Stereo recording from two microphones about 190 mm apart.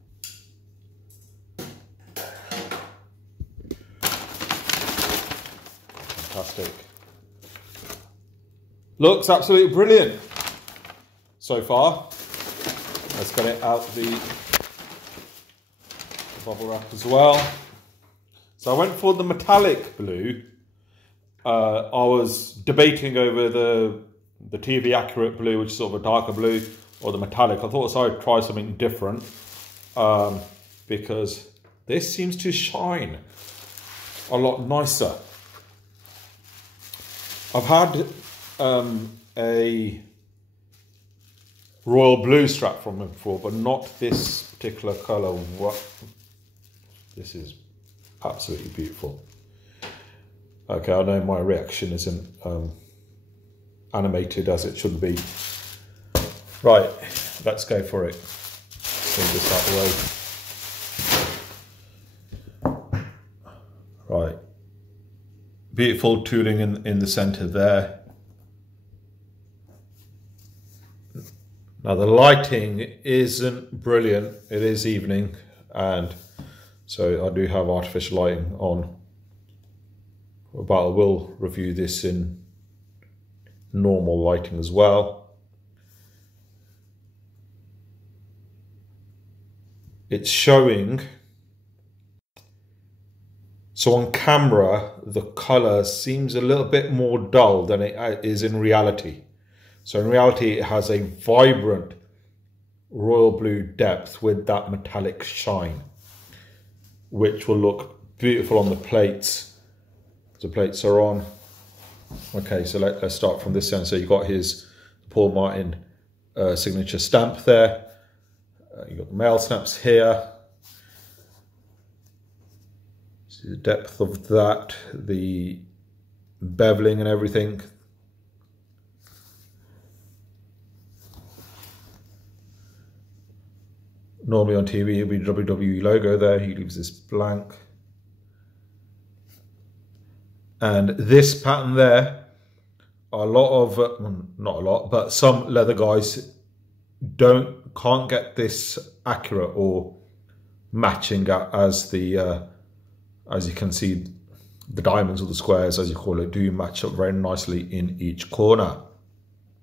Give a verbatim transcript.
Fantastic. Looks absolutely brilliant so far. Let's get it out the bubble wrap as well. So I went for the metallic blue. Uh, I was debating over the the T V Accurate blue, which is sort of a darker blue, or the metallic. I thought so I'd try something different um, because this seems to shine a lot nicer. I've had um, a royal blue strap from him before, but not this particular colour. What? This is absolutely beautiful. Okay, I know my reaction isn't um, animated as it should be. Right, let's go for it. Move this out the way. Right. Beautiful tooling in, in the centre there. Now the lighting isn't brilliant. It is evening, and so I do have artificial lighting on. But I will review this in normal lighting as well. It's showing, so on camera the colour seems a little bit more dull than it is in reality. So in reality it has a vibrant royal blue depth with that metallic shine, which will look beautiful on the plates. The plates are on. Okay, so let, let's start from this end. So you've got his Paul Martin uh, signature stamp there. Uh, you've got the mail snaps here. See the depth of that, the beveling and everything. Normally on T V it'll be the W W E logo there. He leaves this blank. And this pattern there, a lot of, uh, not a lot, but some leather guys don't, can't get this accurate or matching as the, uh, as you can see, the diamonds or the squares, as you call it, do match up very nicely in each corner.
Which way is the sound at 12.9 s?
20° left (ahead or behind).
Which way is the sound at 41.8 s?
5° left (ahead or behind).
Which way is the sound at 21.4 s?
5° left (ahead or behind).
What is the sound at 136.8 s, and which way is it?
Speech, 10° left (ahead or behind).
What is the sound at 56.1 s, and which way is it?
Speech, 15° left (ahead or behind).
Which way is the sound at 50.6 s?
10° left (ahead or behind).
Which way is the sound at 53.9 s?
15° left (ahead or behind).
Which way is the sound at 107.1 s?
5° right (ahead or behind).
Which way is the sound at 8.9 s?
10° left (ahead or behind).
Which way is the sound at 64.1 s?
5° left (ahead or behind).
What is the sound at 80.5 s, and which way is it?
A man's voice, centre (ahead or behind).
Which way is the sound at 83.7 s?
5° left (ahead or behind).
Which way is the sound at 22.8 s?
10° left (ahead or behind).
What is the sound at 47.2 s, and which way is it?
Speech, 10° left (ahead or behind).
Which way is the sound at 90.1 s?
Centre (ahead or behind).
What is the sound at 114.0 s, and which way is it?
A man's voice, centre (ahead or behind).